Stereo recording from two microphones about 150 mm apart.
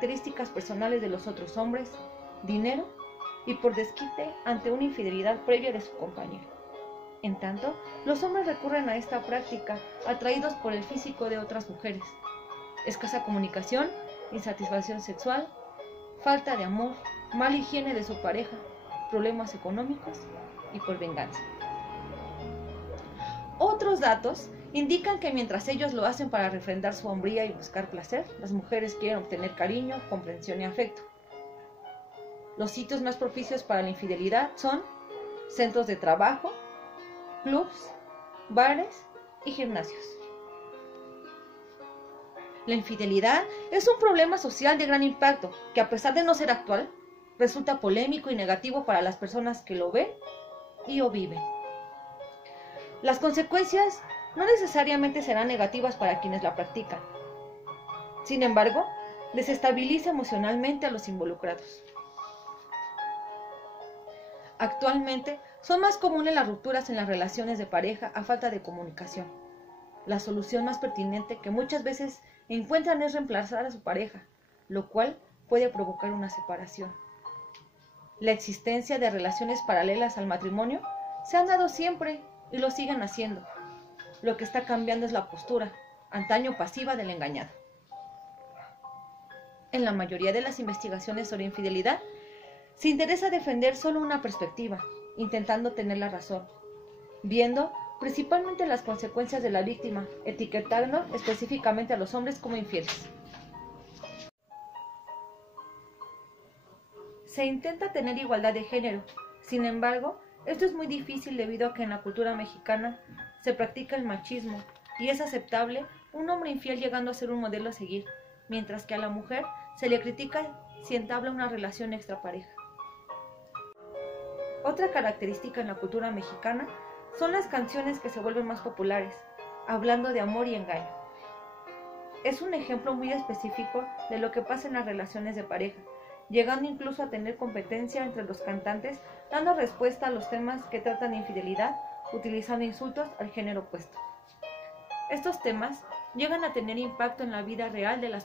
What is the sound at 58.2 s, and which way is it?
A woman's voice, 20° right (ahead or behind).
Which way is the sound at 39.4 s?
20° right (ahead or behind).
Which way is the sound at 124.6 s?
10° right (ahead or behind).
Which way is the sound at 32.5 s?
20° right (ahead or behind).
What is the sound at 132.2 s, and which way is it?
Speech, 10° right (ahead or behind).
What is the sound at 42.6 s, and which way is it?
A woman's voice, 15° right (ahead or behind).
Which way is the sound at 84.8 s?
15° right (ahead or behind).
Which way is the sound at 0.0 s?
20° right (ahead or behind).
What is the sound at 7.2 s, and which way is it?
A woman's voice, 20° right (ahead or behind).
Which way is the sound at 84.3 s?
10° right (ahead or behind).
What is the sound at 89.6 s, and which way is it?
Speech, 20° right (ahead or behind).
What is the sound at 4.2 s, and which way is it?
A woman's voice, 20° right (ahead or behind).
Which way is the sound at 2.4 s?
15° right (ahead or behind).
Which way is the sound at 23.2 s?
15° right (ahead or behind).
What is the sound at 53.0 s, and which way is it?
A woman's voice, 20° right (ahead or behind).